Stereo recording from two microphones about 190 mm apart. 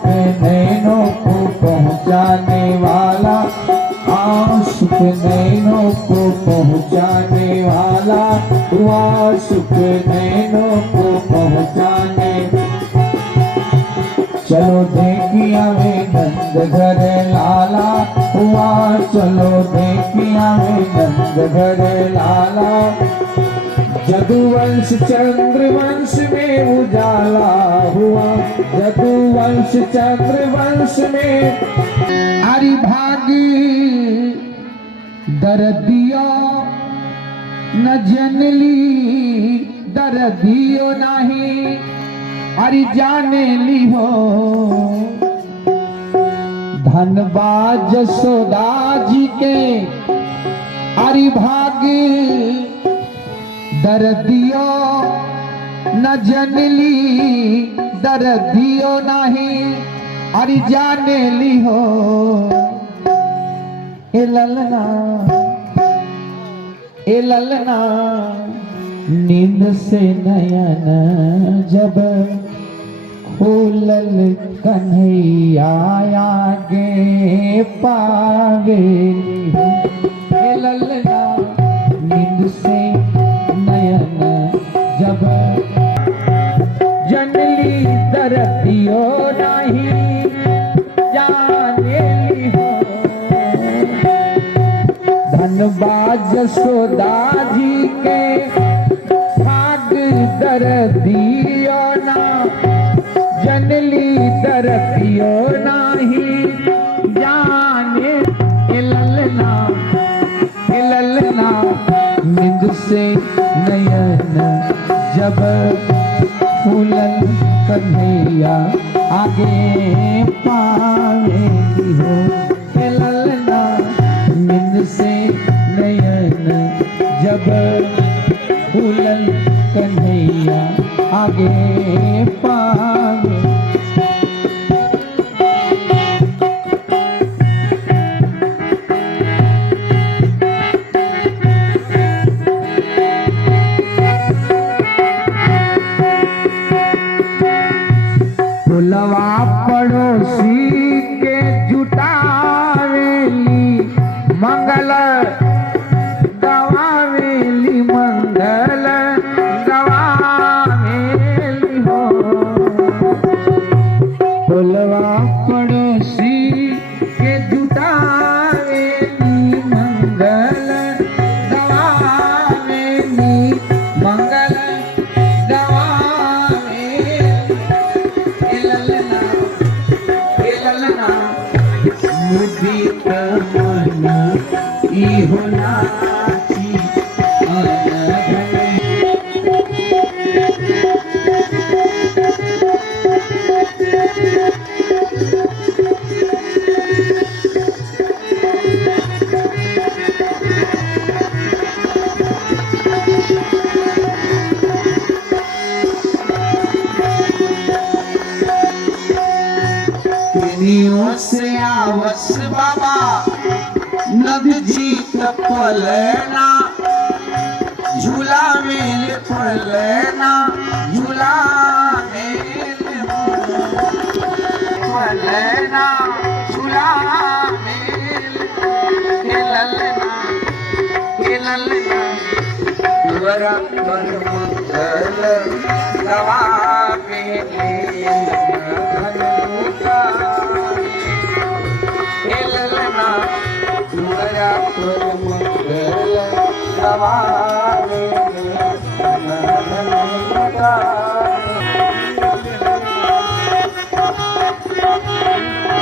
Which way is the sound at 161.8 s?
5° left (ahead or behind).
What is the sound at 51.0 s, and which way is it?
Music, 40° right (ahead or behind).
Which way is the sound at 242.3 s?
10° left (ahead or behind).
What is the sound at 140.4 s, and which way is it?
Music, 40° left (ahead or behind).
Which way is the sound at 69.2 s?
40° right (ahead or behind).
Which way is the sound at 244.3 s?
15° left (ahead or behind).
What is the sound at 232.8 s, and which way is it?
Tabla, 5° right (ahead or behind).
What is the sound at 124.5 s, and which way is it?
Tabla, 55° left (ahead or behind).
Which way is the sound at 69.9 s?
40° right (ahead or behind).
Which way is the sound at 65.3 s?
50° right (ahead or behind).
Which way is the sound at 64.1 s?
55° right (ahead or behind).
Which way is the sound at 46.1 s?
45° right (ahead or behind).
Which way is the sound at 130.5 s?
30° left (ahead or behind).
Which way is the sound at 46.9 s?
40° right (ahead or behind).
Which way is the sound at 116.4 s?
20° left (ahead or behind).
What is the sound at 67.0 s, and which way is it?
Music, 45° right (ahead or behind).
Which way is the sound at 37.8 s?
55° right (ahead or behind).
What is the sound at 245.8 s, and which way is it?
Music, 25° left (ahead or behind).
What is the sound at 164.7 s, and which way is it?
Music, 30° right (ahead or behind).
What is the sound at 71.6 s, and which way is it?
Music, 40° right (ahead or behind).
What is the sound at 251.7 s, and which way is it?
Music, 10° left (ahead or behind).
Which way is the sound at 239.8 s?
25° right (ahead or behind).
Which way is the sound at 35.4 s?
60° right (ahead or behind).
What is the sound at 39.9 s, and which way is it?
Music, 60° right (ahead or behind).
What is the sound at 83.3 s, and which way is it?
Tabla, 55° right (ahead or behind).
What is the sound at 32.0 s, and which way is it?
Music, 55° right (ahead or behind).